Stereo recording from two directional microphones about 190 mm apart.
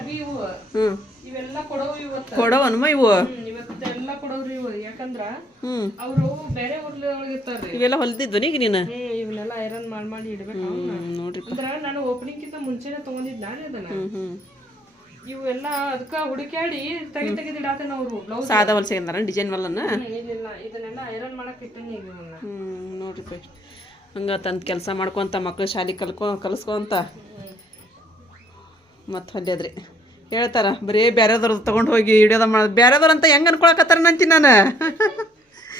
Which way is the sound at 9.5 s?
10° left (ahead or behind).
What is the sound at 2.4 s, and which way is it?
Speech, 20° left (ahead or behind).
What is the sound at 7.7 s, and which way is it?
Speech, 20° left (ahead or behind).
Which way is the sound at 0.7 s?
20° left (ahead or behind).